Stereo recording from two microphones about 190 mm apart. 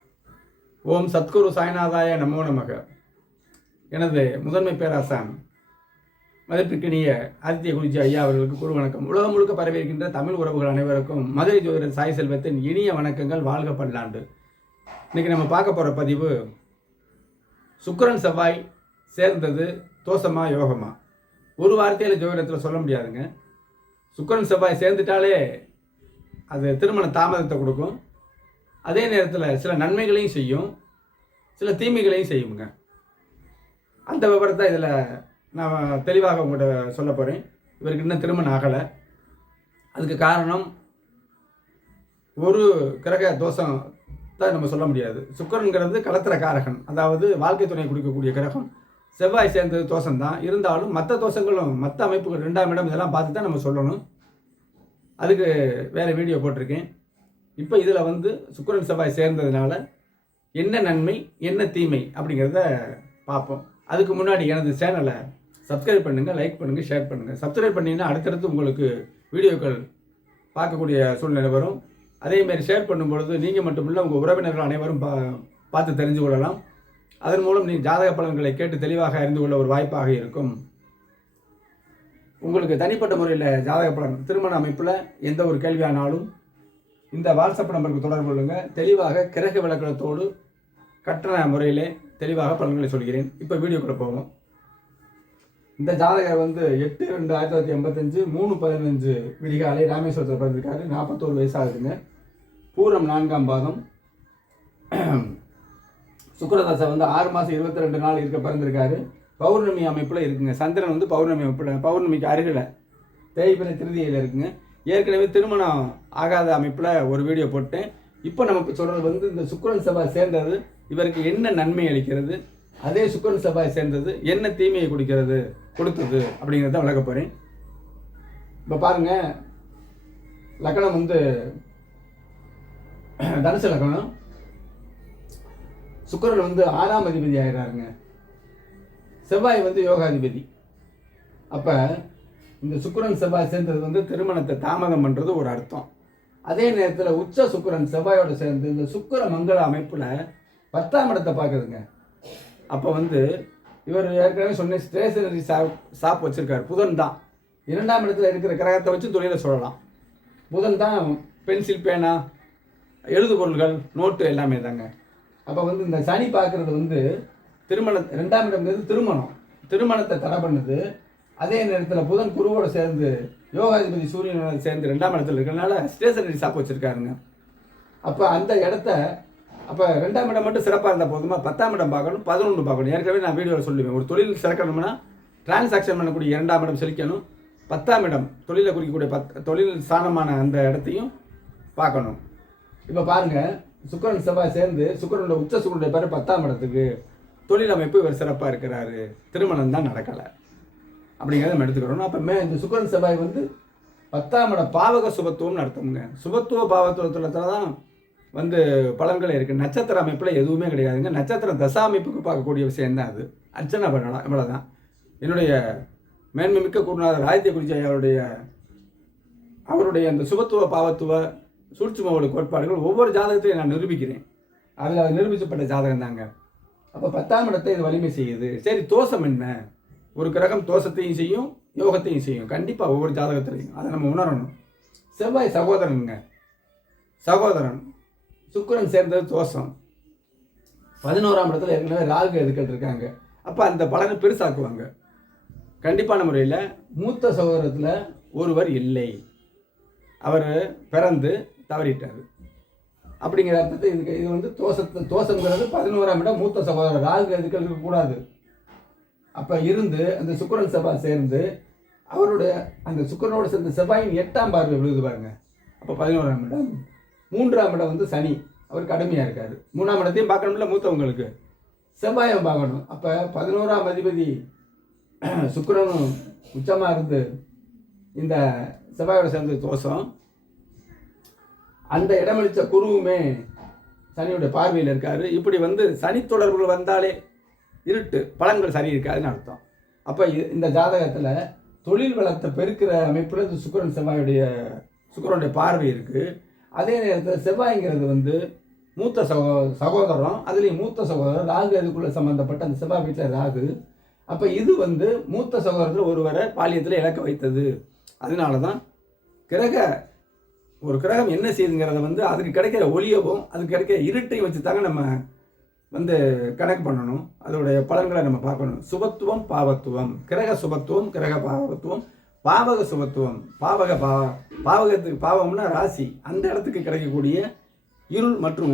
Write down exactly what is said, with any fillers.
ஓம் சத்குரு சாய்நாதாய நமோ நமக. எனது முதன்மை பேராசான் மதிப்பிற்கினிய ஆதித்ய குருஜி ஐயா அவர்களுக்கு குரு வணக்கம். உலகம் முழுக்க பரவியிருக்கின்ற தமிழ் உறவுகள் அனைவருக்கும் மதுரை ஜோதிடர் சாய் செல்வத்தின் இனிய வணக்கங்கள். வாழ்க பல்லாண்டு. இன்னைக்கு நம்ம பார்க்க போகிற பதிவு சுக்கிரன் செவ்வாய் சேர்ந்தது தோஷமா யோகமா? ஒரு வார்த்தையில் ஜோதிடத்தில் சொல்ல முடியாதுங்க. சுக்கிரன் செவ்வாய் சேர்ந்துட்டாலே அது திருமண தாமதத்தை கொடுக்கும். அதே நேரத்தில் சில நன்மைகளையும் செய்யும், சில தீமைகளையும் செய்யுங்க. அந்த விவரத்தை இதில் நான் தெளிவாக உங்கள்கிட்ட சொல்ல போகிறேன். இவருக்கு இன்னும் திருமணம் ஆகலை. அதுக்கு காரணம் ஒரு கிரக தோஷம் தான் நம்ம சொல்ல முடியாது. சுக்கிரன்கிறது கலத்திர காரகன், அதாவது வாழ்க்கை துணை கொடுக்கக்கூடிய கிரகம். செவ்வாய் சேர்ந்தது தோஷம்தான். இருந்தாலும் மற்ற தோஷங்களும் மற்ற அமைப்புகள் ரெண்டாம் இடம் இதெல்லாம் பார்த்து தான் நம்ம சொல்லணும். அதுக்கு வேறு வீடியோ போட்டிருக்கேன். இப்போ இதில் வந்து சுக்கிரன் செவ்வாய் சேர்ந்ததுனால என்ன நன்மை என்ன தீமை அப்படிங்கிறத பார்ப்போம். அதுக்கு முன்னாடி எனது சேனலை சப்ஸ்கிரைப் பண்ணுங்கள், லைக் பண்ணுங்கள், ஷேர் பண்ணுங்கள். சப்ஸ்கிரைப் பண்ணிங்கன்னா அடுத்தடுத்து உங்களுக்கு வீடியோக்கள் பார்க்கக்கூடிய சூழ்நிலை வரும். அதேமாதிரி ஷேர் பண்ணும்பொழுது நீங்கள் மட்டுமில்லை உங்கள் உறவினர்கள் அனைவரும் பா பார்த்து தெரிஞ்சு கொள்ளலாம். அதன் மூலம் நீங்கள் ஜாதக பலன்களை கேட்டு தெளிவாக அறிந்து கொள்ள ஒரு வாய்ப்பாக இருக்கும். உங்களுக்கு தனிப்பட்ட முறையில் ஜாதக பலன் திருமண அமைப்பில் எந்த ஒரு கேள்வியானாலும் இந்த வாட்ஸ்அப் நம்பருக்கு தொடர்பு கொள்ளுங்கள். தெளிவாக கிரக விளக்கணத்தோடு கட்டண முறையிலே தெளிவாக பலன்களை சொல்கிறேன். இப்போ வீடியோக்குள்ளே போவோம். இந்த ஜாதகர் வந்து எட்டு ரெண்டு ஆயிரத்தி தொள்ளாயிரத்தி எண்பத்தஞ்சு மூணு பதினஞ்சு விடிகாலை ராமேஸ்வரத்தில் பிறந்திருக்காரு. நாற்பத்தோரு வயசாகுதுங்க. பூரம் நான்காம் பாதம். சுக்கிரதசை வந்து ஆறு மாதம் இருபத்தி ரெண்டு நாள் இருக்க பிறந்திருக்காரு. பௌர்ணமி அமைப்பில் இருக்குங்க. சந்திரன் வந்து பௌர்ணமி அமைப்பில் பௌர்ணமிக்கு அருகில் தேய்பிரை திருதியில் இருக்குங்க. ஏற்கனவே திருமணம் ஆகாத அமைப்பில் ஒரு வீடியோ போட்டேன். இப்போ நமக்கு சொல்கிறது வந்து இந்த சுக்கிரன் செவ்வாய் சேர்ந்தது இவருக்கு என்ன நன்மை அளிக்கிறது, அதே சுக்கிரன் செவ்வாய் சேர்ந்தது என்ன தீமையை கொடுக்கிறது கொடுத்தது அப்படிங்கிறத விளக்க போகிறேன். இப்போ பாருங்கள், லக்னம் வந்து தனுசு லக்னம். சுக்கிரன் வந்து ஆறாம் அதிபதி ஆகிறாருங்க. செவ்வாய் வந்து யோகாதிபதி. அப்போ இந்த சுக்கிரன் செவ்வாய் சேர்ந்தது வந்து திருமணத்தை தாமதம் பண்ணுறது ஒரு அர்த்தம். அதே நேரத்தில் உச்ச சுக்கிரன் செவ்வாயோடு சேர்ந்து இந்த சுக்கிர மங்கள அமைப்பில் பத்தாம் இடத்தை பார்க்குதுங்க. அப்போ வந்து இவர் ஏற்கனவே சொன்ன ஸ்டேஷனரி ஷாப் ஷாப் வச்சுருக்காரு. புதன் தான் இரண்டாம் இடத்துல இருக்கிற கிரகத்தை வச்சு தொழிலை சொல்லலாம். புதன் தான் பென்சில், பேனா, எழுது பொருள்கள், நோட்டு எல்லாமே தாங்க. அப்போ வந்து இந்த சனி பார்க்குறது வந்து திருமண ரெண்டாம் இடம்ங்கிறது திருமணம் திருமணத்தை தடை பண்ணுது. அதே நேரத்தில் புதன் குருவோடு சேர்ந்து யோகாதிபதி சூரியனோட சேர்ந்து ரெண்டாம் இடத்துல இருக்கிறதுனால ஸ்டேஷனரி ஷாப் வச்சுருக்காருங்க. அப்போ அந்த இடத்த அப்போ ரெண்டாம் இடம் மட்டும் சிறப்பாக இருந்தால் போதுமா, பத்தாம் இடம் பார்க்கணும், பதினொன்று பார்க்கணும். ஏற்கனவே நான் வீடியோவில் சொல்லுவேன், ஒரு தொழில் சிறக்கணும்னா டிரான்சாக்ஷன் பண்ணக்கூடிய இரண்டாம் இடம் செழிக்கணும், பத்தாம் இடம் தொழிலை குறிக்கக்கூடிய பத் தொழில் ஸ்தானமான அந்த இடத்தையும் பார்க்கணும். இப்போ பாருங்கள், சுக்கிரன் செவ்வாய் சேர்ந்து சுக்கிரனுடைய உச்ச சுக்கிரனுடைய பேர் பத்தாம் இடத்துக்கு தொழில் அமைப்பு இவர் சிறப்பாக இருக்கிறாரு, திருமணம் தான் நடக்கலை அப்படிங்கிறத நம்ம எடுத்துக்கிறோம். அப்போ மே இந்த சுக்கிரன் செவ்வாய் வந்து பத்தாம் இடம் பாவக சுபத்துவம் நடத்துங்க. சுபத்துவ பாவத்துவத்தில் தான் வந்து பலன்கள் இருக்குது. நட்சத்திர அமைப்பில் எதுவுமே கிடையாதுங்க. நட்சத்திரம் தசா அமைப்புக்கு பார்க்கக்கூடிய விஷயந்தான் அது. அர்ச்சனை பண்ணலாம், இவ்வளோதான். என்னுடைய மேன்மை மிக்க குருநாதர் ராஜ்ய குறிச்சி அவருடைய அவருடைய அந்த சுபத்துவ பாவத்துவ சூட்சுமோட கோட்பாடுகள் ஒவ்வொரு ஜாதகத்தையும் நான் நிரூபிக்கிறேன். அதில் அது நிரூபிக்கப்பட்ட ஜாதகம் தாங்க. அப்போ பத்தாம் இடத்தை இது வலிமை செய்யுது. சரி, தோஷம் என்ன? ஒரு கிரகம் தோஷத்தையும் செய்யும், யோகத்தையும் செய்யும் கண்டிப்பாக ஒவ்வொரு ஜாதகத்திலையும். அதை நம்ம உணரணும். செவ்வாய் சகோதரனுங்க, சகோதரன். சுக்கிரன் சேர்ந்தது தோஷம். பதினோராம் இடத்துல ஏற்கனவே ராகு எதுக்கள் இருக்காங்க. அப்போ அந்த பலனை பெருசாக்குவாங்க. கண்டிப்பான முறையில் மூத்த சகோதரத்தில் ஒருவர் இல்லை, அவர் பிறந்து தவறிட்டார் அப்படிங்கிற அர்த்தத்தை இதுக்கு இது வந்து தோஷத்தை தோஷங்கிறது பதினோராம் இடம் மூத்த சகோதரர் ராகு எதுக்கள் இருக்கக்கூடாது. அப்போ இருந்து அந்த சுக்கிரன் செவ்வாய் சேர்ந்து அவருடைய அந்த சுக்கிரனோடு சேர்ந்த செவ்வாயின் எட்டாம் பார்வை விழுது பாருங்க. அப்போ பதினோராம் இடம். மூன்றாம் இடம் வந்து சனி, அவர் கடுமையாக இருக்கார். மூணாம் இடத்தையும் பார்க்கணும்ல மூத்தவங்களுக்கு, செவ்வாயும் பார்க்கணும். அப்போ பதினோராம் அதிபதி சுக்கிரனும் உச்சமாக இருந்து இந்த செவ்வாயோட சேர்ந்த தோஷம், அந்த இடமளித்த குருவுமே சனியுடைய பார்வையில் இருக்கார். இப்படி வந்து சனி தொடர்புகள் வந்தாலே இருட்டு, பலன்கள் சரி இருக்காதுன்னு அர்த்தம். அப்போ இந்த ஜாதகத்தில் தொழில் வளத்தை பெருக்கிற அமைப்பில் இந்த சுக்கிரன் செவ்வாயுடைய சுக்கிரனுடைய பார்வை இருக்குது. அதே நேரத்தில் செவ்வாய்ங்கிறது வந்து மூத்த சகோ சகோதரம் அதுலேயும் மூத்த சகோதரர் ராகு அதுக்குள்ளே சம்மந்தப்பட்ட அந்த செவ்வாய் வீட்டில் ராகு. அப்போ இது வந்து மூத்த சகோதரத்தில் ஒருவரை பாலியத்தில் இழக்க வைத்தது. அதனால தான் கிரக ஒரு கிரகம் என்ன செய்யுதுங்கிறத வந்து அதுக்கு கிடைக்கிற ஒளியவும் அதுக்கு கிடைக்கிற இருட்டையும் வச்சு தாங்க நம்ம வந்து கனெக்ட் பண்ணணும். அதோடைய பலன்களை நம்ம பார்க்கணும். சுபத்துவம் பாவத்துவம், கிரக சுபத்துவம் கிரக பாவத்துவம், பாவக சுபத்துவம் பாவக பா பாவகத்துக்கு பாவம்னா ராசி, அந்த இடத்துக்கு கிடைக்கக்கூடிய இருள் மற்றும்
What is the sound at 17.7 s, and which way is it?
Speech, 5° left (ahead or behind).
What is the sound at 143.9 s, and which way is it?
Speech, 5° left (ahead or behind).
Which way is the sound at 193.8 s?
5° left (ahead or behind).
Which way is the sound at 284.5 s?
5° left (ahead or behind).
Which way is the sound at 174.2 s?
10° left (ahead or behind).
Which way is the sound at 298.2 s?
5° left (ahead or behind).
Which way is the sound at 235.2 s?
5° left (ahead or behind).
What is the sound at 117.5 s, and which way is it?
Speech, centre (ahead or behind).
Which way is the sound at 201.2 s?
10° left (ahead or behind).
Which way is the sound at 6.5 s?
Centre (ahead or behind).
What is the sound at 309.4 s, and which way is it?
A man's voice, 15° left (ahead or behind).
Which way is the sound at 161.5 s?
Centre (ahead or behind).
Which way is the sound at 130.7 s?
5° left (ahead or behind).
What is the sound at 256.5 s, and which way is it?
A man's voice, 10° left (ahead or behind).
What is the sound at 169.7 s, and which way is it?
Speech, 5° left (ahead or behind).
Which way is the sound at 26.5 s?
5° left (ahead or behind).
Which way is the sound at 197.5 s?
10° left (ahead or behind).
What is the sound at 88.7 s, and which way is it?
Speech, 20° left (ahead or behind).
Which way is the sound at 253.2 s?
5° left (ahead or behind).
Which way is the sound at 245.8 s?
Centre (ahead or behind).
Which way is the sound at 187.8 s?
5° left (ahead or behind).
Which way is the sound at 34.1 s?
5° left (ahead or behind).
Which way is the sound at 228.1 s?
Centre (ahead or behind).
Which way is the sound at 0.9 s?
5° left (ahead or behind).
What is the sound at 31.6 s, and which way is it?
Speech, centre (ahead or behind).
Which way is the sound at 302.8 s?
Centre (ahead or behind).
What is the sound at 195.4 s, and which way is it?
Speech, centre (ahead or behind).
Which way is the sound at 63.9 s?
5° left (ahead or behind).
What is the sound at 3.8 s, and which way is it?
Speech, 5° left (ahead or behind).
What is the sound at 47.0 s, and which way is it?
A man's voice, 5° left (ahead or behind).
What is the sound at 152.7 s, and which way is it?
Speech, 10° left (ahead or behind).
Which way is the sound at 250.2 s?
5° left (ahead or behind).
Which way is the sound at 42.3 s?
5° left (ahead or behind).